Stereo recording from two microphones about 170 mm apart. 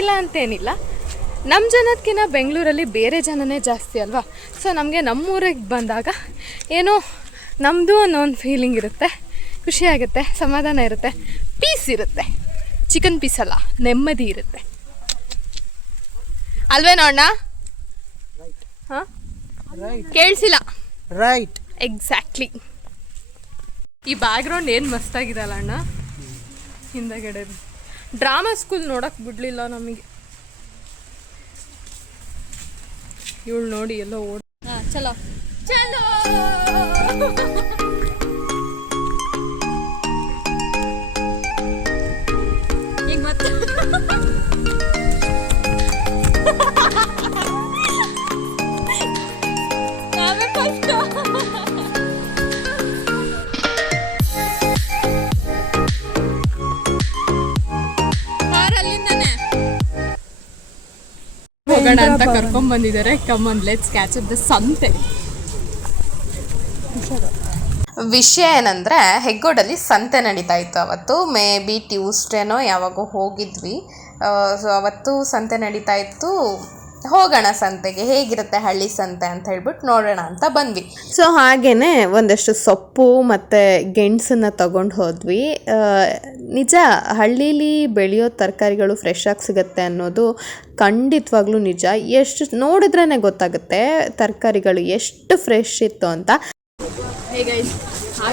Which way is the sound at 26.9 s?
5° right (ahead or behind).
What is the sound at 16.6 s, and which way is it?
Speech, centre (ahead or behind).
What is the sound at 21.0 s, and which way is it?
Speech, 15° right (ahead or behind).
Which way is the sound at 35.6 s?
90° right.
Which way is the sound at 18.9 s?
Centre (ahead or behind).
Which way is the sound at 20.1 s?
10° left (ahead or behind).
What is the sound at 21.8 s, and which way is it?
Speech, centre (ahead or behind).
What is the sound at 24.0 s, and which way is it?
Speech, centre (ahead or behind).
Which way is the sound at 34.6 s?
50° right (ahead or behind).